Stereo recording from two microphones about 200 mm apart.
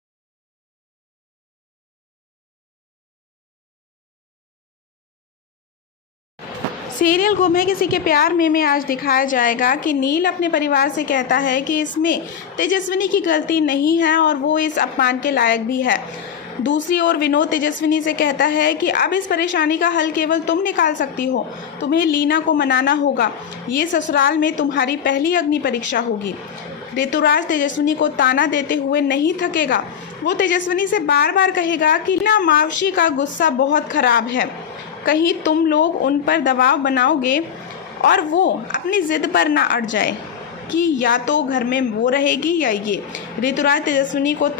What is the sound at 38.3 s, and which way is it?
A woman's voice, 65° left (ahead or behind).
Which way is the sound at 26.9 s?
65° left (ahead or behind).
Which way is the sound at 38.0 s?
45° left (ahead or behind).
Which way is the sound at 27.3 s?
45° left (ahead or behind).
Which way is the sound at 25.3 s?
45° left (ahead or behind).